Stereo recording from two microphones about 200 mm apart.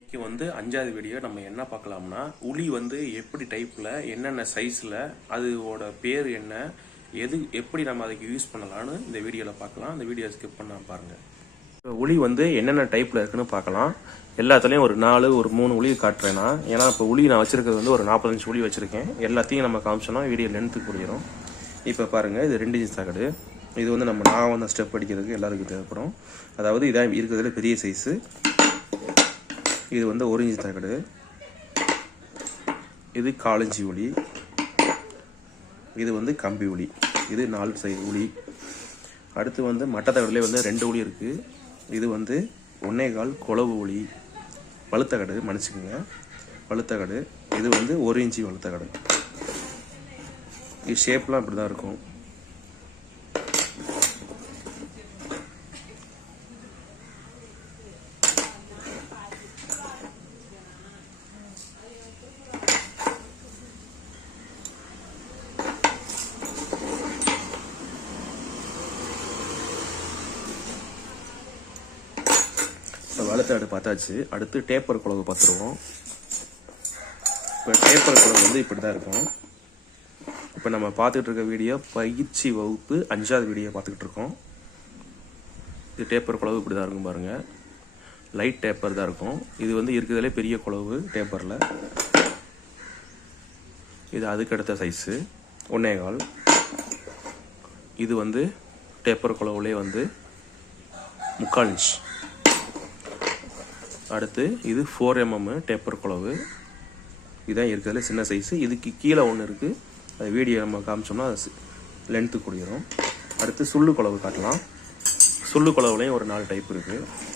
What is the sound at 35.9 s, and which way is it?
Speech, 5° right (ahead or behind).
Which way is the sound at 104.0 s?
5° right (ahead or behind).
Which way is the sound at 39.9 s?
5° left (ahead or behind).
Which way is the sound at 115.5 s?
Centre (ahead or behind).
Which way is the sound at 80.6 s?
5° right (ahead or behind).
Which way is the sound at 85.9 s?
Centre (ahead or behind).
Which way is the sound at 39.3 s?
20° left (ahead or behind).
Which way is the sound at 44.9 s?
5° right (ahead or behind).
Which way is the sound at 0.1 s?
5° right (ahead or behind).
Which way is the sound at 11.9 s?
10° right (ahead or behind).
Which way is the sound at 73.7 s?
Centre (ahead or behind).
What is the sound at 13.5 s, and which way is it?
A man's voice, 5° left (ahead or behind).